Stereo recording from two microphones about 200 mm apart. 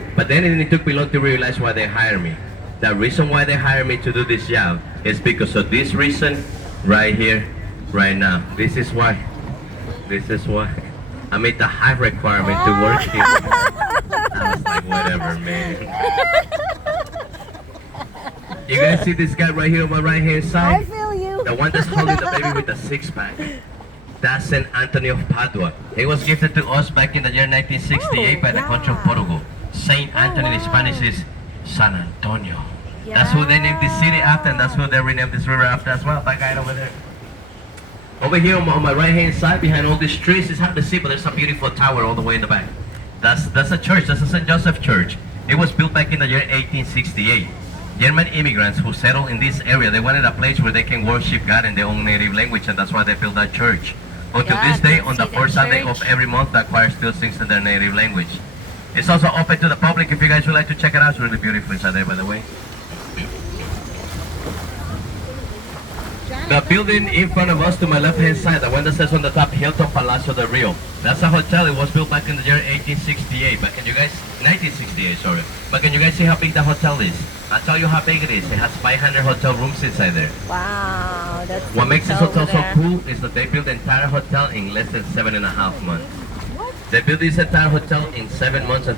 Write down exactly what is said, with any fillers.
But then it took me long to realize why they hired me. The reason why they hired me to do this job is because of this reason right here, right now. This is why. This is why. I made the high requirement to work here. I was like, whatever, man. You guys see this guy right here on my right hand side? I feel you. The one that's holding the baby with the six pack. That's Saint Anthony of Padua. It was gifted to us back in the year nineteen sixty-eight oh, by the yeah. country of Portugal. Saint Anthony oh, wow. in Spanish is San Antonio. Yeah. That's who they named this city after, and that's who they renamed this river after as well. That guy over there. Over here on my, on my right hand side, behind all these trees, it's hard to see, but there's a beautiful tower all the way in the back. That's that's a church. That's a Saint Joseph Church. It was built back in the year eighteen sixty-eight. German immigrants who settled in this area, they wanted a place where they can worship God in their own native language, and that's why they built that church. Until yeah, this day, on the first Sunday of every month, the choir still sings in their native language. It's also open to the public if you guys would like to check it out. It's really beautiful inside there, by the way. The building in front of us to my left-hand side, the one that says on the top, Hilton Palacio del Rio. That's a hotel. It was built back in the year eighteen sixty-eight. But can you guys, nineteen sixty-eight, sorry. But can you guys see how big the hotel is? I'll tell you how big it is. It has five hundred hotel rooms inside there. Wow, that's What makes this hotel so cool is that they built the entire hotel in less than seven and a half months. What? They built this entire hotel in seven months and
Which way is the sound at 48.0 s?
15° left (ahead or behind).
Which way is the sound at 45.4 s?
10° left (ahead or behind).